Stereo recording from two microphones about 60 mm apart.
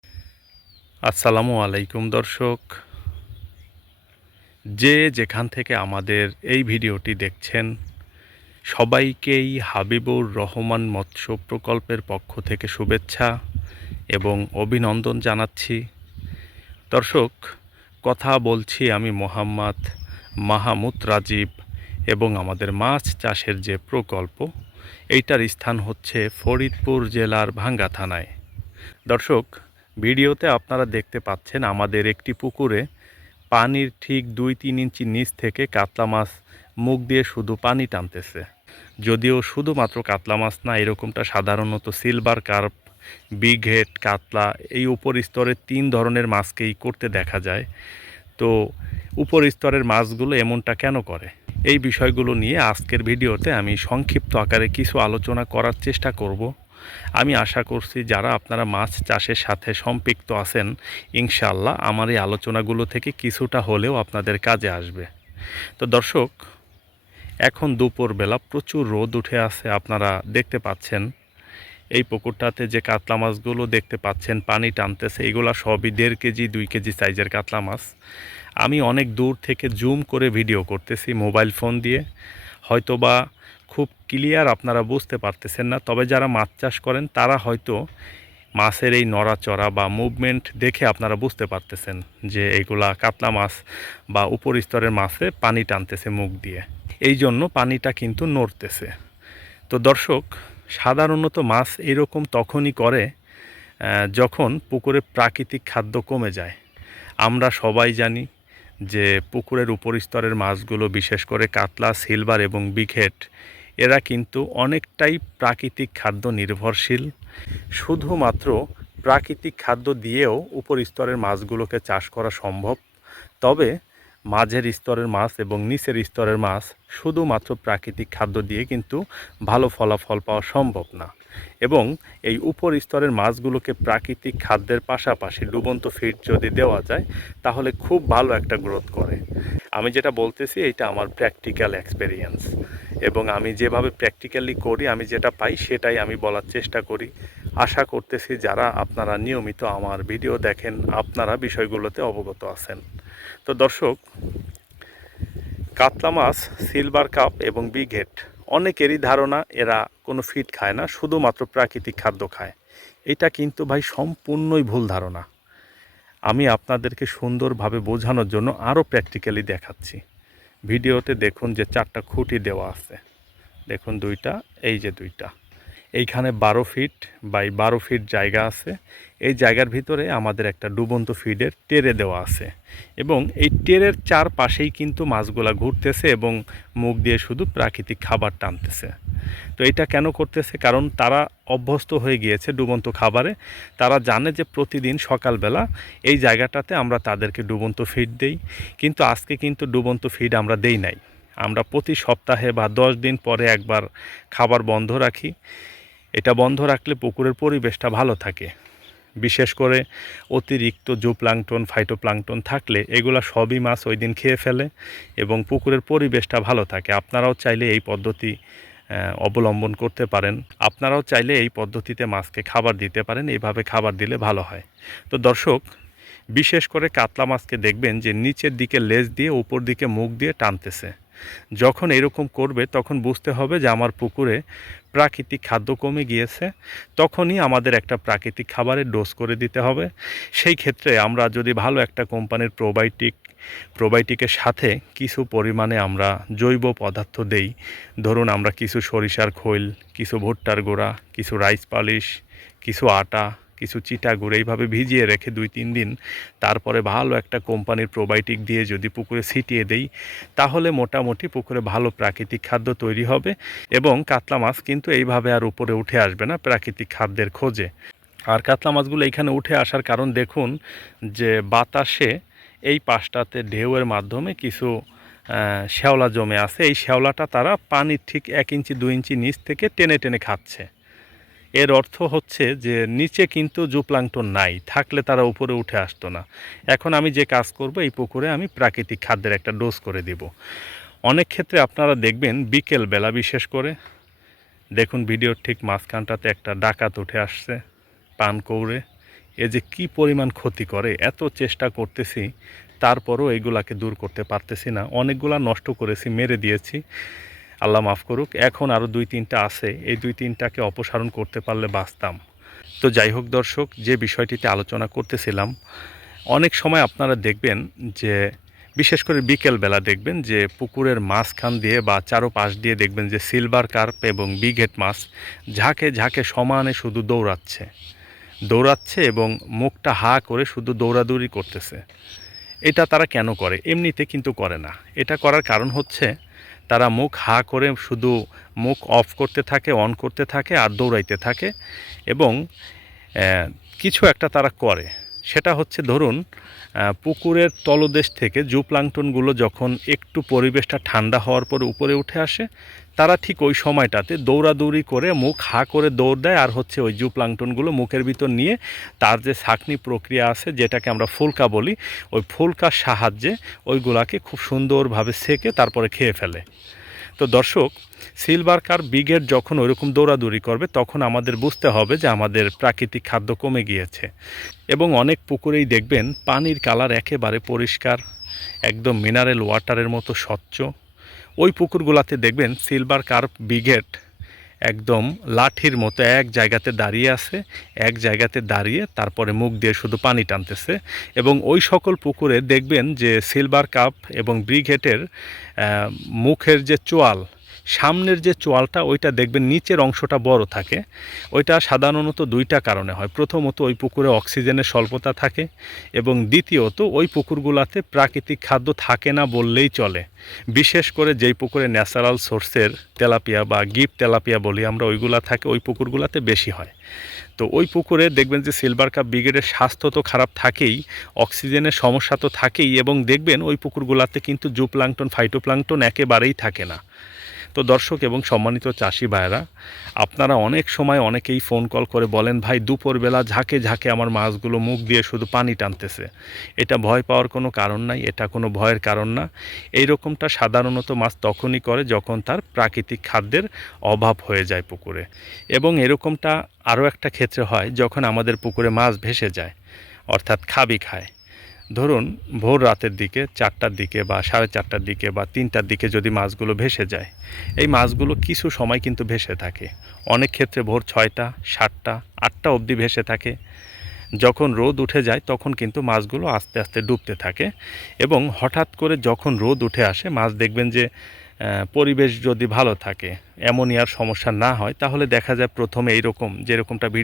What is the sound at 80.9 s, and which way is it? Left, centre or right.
Speech, right.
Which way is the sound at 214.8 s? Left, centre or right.
Right.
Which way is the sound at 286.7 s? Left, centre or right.
Right.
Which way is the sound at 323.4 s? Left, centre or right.
Right.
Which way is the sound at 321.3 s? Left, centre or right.
Right.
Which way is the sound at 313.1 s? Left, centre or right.
Right.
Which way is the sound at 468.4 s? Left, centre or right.
Right.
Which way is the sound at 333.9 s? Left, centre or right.
Right.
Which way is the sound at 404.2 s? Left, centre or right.
Right.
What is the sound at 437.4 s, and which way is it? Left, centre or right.
Speech, right.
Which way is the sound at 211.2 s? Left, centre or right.
Right.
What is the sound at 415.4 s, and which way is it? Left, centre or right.
Speech, right.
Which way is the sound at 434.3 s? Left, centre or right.
Right.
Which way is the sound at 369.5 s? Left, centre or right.
Right.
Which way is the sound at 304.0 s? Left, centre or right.
Right.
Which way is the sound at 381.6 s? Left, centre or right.
Right.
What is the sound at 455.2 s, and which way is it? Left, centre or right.
Speech, right.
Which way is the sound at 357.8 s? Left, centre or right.
Right.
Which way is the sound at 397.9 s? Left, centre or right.
Right.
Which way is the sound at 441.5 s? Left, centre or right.
Right.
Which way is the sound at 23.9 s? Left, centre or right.
Centre.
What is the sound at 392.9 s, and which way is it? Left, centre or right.
Speech, right.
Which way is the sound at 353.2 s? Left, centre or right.
Right.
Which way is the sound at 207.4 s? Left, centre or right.
Right.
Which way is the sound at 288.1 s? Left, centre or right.
Right.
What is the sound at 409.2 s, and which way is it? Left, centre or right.
Speech, right.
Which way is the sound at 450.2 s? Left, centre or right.
Right.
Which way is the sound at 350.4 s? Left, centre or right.
Right.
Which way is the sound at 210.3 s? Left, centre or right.
Right.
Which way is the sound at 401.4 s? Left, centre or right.
Right.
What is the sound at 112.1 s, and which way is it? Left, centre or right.
Speech, right.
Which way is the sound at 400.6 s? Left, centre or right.
Right.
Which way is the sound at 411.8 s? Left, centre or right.
Right.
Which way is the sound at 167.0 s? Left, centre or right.
Right.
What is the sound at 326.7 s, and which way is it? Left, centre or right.
Speech, right.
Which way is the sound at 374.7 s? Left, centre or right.
Right.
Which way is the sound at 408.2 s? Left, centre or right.
Right.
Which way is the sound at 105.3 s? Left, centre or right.
Right.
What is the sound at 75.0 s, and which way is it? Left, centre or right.
Speech, right.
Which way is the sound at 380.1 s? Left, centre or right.
Right.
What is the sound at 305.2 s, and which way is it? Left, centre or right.
Speech, right.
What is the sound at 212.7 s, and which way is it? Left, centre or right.
Speech, right.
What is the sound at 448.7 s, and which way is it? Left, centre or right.
Speech, right.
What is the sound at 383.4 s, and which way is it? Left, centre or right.
Speech, right.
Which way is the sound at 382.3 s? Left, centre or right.
Right.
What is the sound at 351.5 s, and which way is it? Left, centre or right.
Speech, right.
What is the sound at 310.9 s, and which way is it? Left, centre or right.
Speech, right.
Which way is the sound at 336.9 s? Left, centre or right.
Right.